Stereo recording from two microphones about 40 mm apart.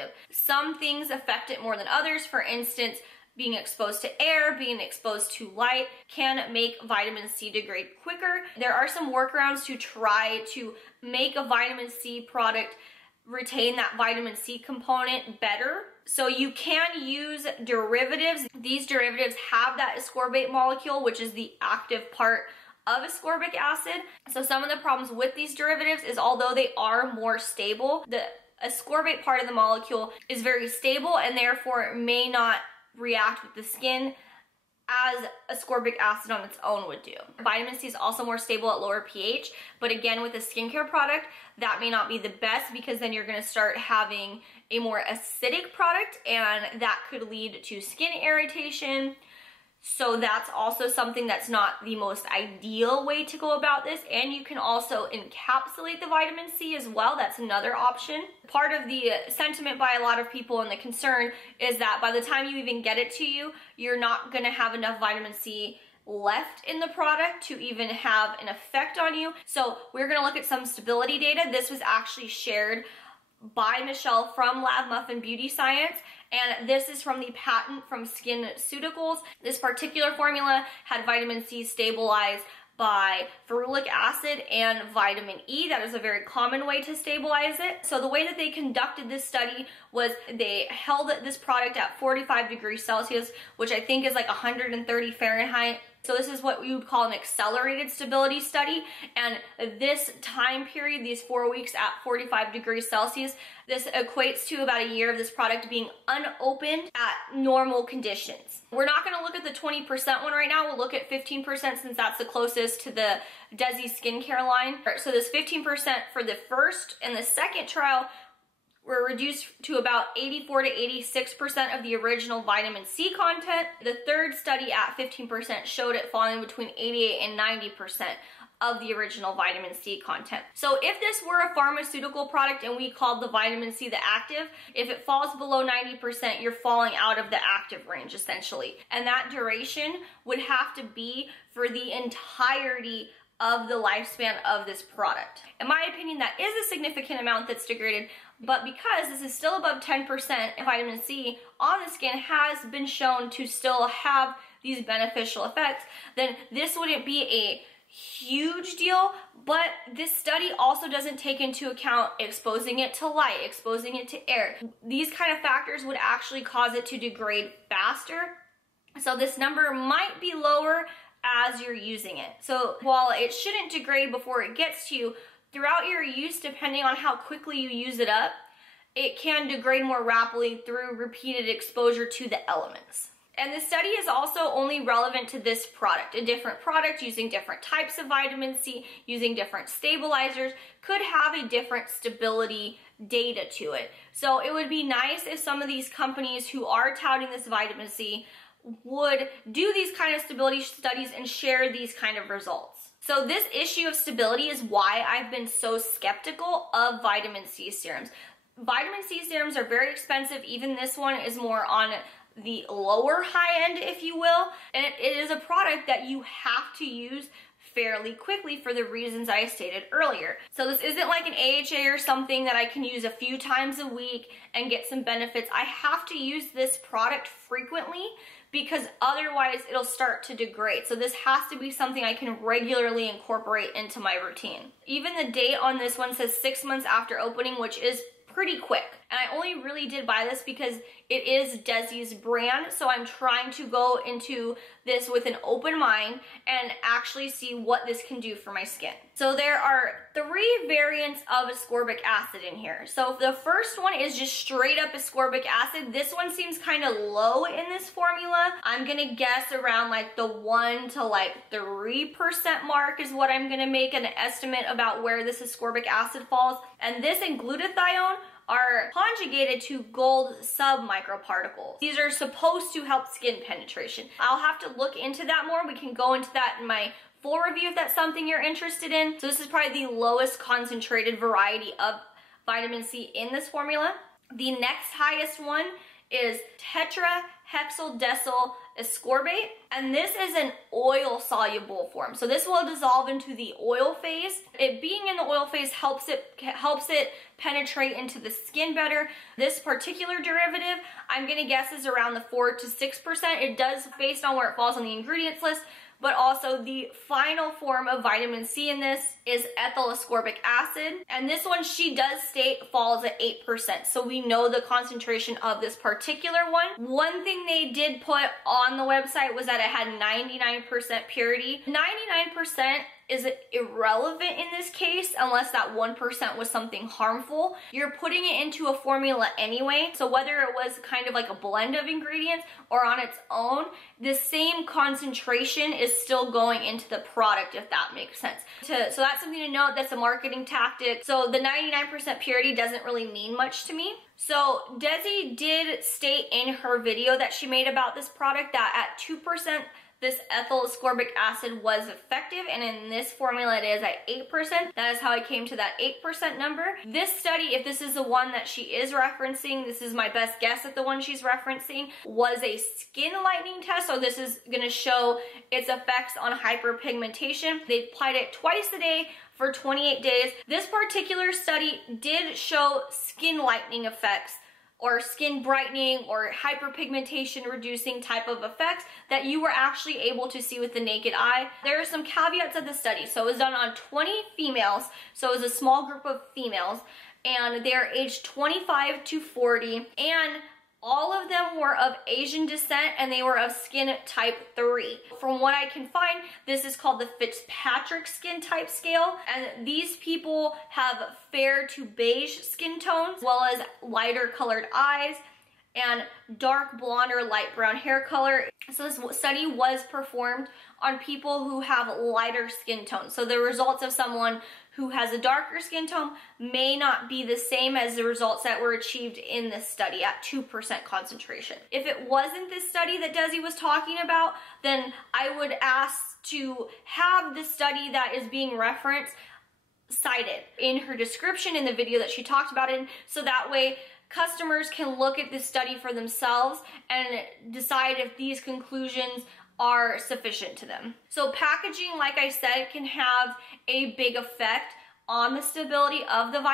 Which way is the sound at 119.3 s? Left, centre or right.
Centre.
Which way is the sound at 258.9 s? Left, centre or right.
Centre.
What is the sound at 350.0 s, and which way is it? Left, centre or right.
A woman's voice, centre.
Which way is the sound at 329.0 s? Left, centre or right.
Centre.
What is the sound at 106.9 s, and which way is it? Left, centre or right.
Speech, centre.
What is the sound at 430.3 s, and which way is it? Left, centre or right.
A woman's voice, centre.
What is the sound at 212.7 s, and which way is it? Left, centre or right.
A woman's voice, centre.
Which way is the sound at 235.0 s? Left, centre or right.
Centre.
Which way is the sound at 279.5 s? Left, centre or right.
Centre.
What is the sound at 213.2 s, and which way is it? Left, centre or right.
A woman's voice, centre.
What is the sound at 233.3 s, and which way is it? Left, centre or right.
Speech, centre.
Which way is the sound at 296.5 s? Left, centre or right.
Centre.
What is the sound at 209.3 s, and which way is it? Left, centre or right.
A woman's voice, centre.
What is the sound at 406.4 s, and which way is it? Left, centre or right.
A woman's voice, centre.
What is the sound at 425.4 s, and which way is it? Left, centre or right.
A woman's voice, centre.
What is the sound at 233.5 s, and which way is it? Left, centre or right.
A woman's voice, centre.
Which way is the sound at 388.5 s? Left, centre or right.
Centre.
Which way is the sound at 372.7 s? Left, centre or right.
Centre.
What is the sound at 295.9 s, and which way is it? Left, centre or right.
A woman's voice, right.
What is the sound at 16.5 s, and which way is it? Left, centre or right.
A woman's voice, centre.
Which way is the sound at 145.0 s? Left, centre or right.
Centre.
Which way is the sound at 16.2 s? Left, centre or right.
Right.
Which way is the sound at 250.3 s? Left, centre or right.
Centre.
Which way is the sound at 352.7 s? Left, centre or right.
Centre.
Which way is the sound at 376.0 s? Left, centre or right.
Centre.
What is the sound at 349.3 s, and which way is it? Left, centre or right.
Speech, centre.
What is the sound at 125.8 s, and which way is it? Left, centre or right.
Speech, right.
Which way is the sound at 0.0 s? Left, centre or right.
Centre.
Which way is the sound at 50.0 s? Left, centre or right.
Centre.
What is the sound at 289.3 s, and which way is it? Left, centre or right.
A woman's voice, centre.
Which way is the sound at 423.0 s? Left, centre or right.
Centre.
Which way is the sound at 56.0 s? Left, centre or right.
Centre.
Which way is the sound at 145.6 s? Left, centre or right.
Centre.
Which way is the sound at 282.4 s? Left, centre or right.
Centre.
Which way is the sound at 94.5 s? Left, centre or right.
Centre.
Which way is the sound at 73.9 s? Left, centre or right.
Centre.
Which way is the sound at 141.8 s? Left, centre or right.
Centre.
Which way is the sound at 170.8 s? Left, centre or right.
Centre.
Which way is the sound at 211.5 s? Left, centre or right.
Centre.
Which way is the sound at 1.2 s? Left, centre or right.
Centre.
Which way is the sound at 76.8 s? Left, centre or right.
Right.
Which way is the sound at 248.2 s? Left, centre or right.
Centre.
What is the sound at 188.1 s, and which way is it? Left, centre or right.
A woman's voice, centre.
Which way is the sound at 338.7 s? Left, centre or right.
Centre.